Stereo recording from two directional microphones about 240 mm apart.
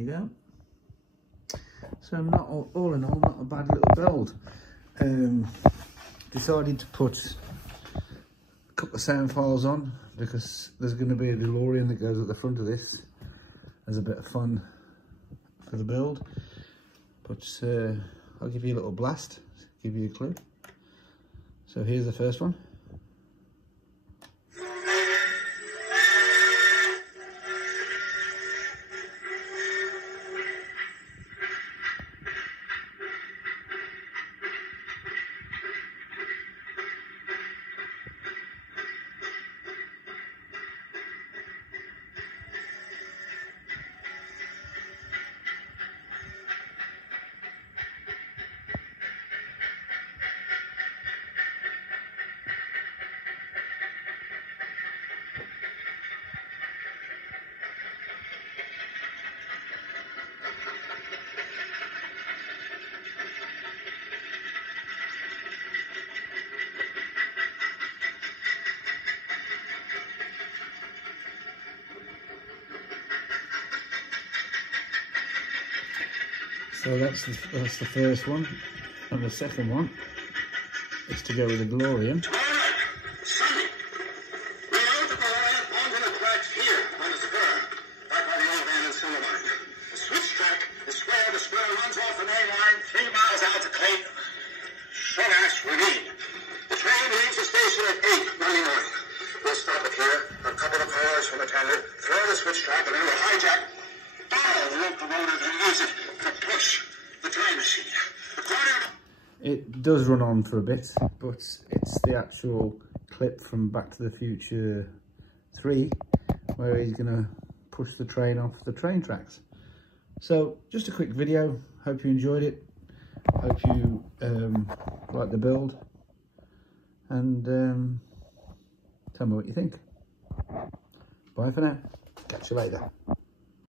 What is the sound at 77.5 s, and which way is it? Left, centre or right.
Speech, centre.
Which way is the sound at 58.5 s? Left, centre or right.
Left.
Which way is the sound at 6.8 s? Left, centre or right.
Centre.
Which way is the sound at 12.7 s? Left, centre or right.
Centre.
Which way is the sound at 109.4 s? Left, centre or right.
Centre.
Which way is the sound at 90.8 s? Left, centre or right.
Centre.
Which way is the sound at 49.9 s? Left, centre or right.
Left.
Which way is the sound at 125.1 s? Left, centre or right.
Centre.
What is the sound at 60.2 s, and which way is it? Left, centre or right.
Train, centre.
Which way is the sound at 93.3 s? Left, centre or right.
Centre.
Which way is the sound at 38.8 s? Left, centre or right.
Centre.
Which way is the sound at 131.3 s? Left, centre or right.
Centre.